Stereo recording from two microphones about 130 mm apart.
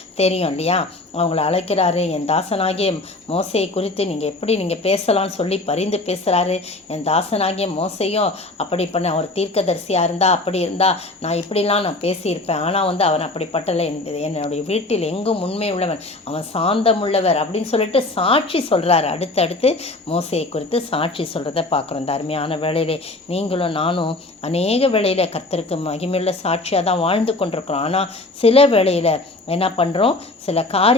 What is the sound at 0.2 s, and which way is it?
Speech, 55° left (ahead or behind).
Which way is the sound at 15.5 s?
50° left (ahead or behind).